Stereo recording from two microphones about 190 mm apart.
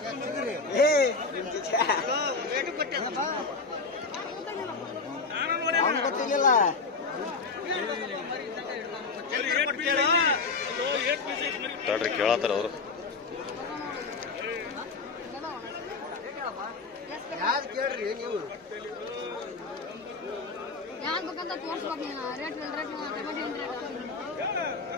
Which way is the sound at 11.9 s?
Centre (ahead or behind).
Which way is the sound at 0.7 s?
55° left (ahead or behind).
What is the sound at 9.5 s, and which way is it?
A man's voice, 60° right (ahead or behind).